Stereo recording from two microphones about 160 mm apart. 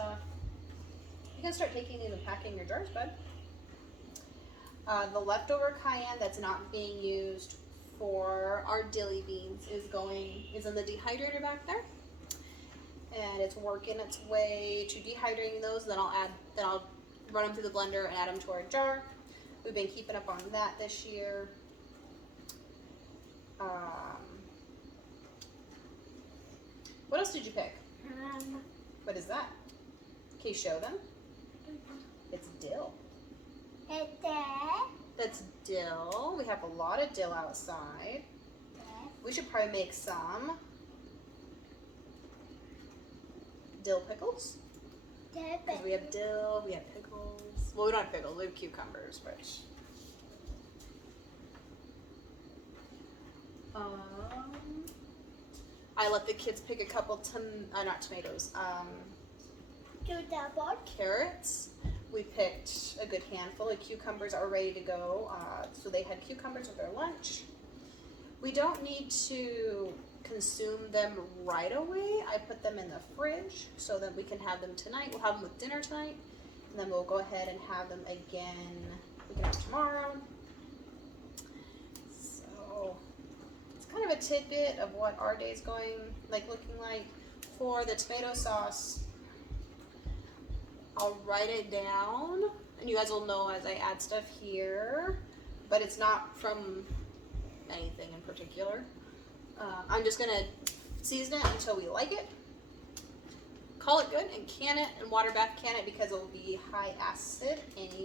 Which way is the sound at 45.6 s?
30° left (ahead or behind).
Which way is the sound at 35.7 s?
25° left (ahead or behind).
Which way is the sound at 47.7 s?
30° left (ahead or behind).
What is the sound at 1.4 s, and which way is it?
A woman's voice, 25° left (ahead or behind).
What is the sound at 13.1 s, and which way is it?
A woman's voice, 25° left (ahead or behind).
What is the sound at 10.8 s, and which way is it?
A woman's voice, 35° left (ahead or behind).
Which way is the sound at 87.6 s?
30° left (ahead or behind).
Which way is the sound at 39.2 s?
25° left (ahead or behind).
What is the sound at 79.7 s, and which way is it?
A woman's voice, 25° left (ahead or behind).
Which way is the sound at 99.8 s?
25° left (ahead or behind).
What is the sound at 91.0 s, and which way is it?
A woman's voice, 25° left (ahead or behind).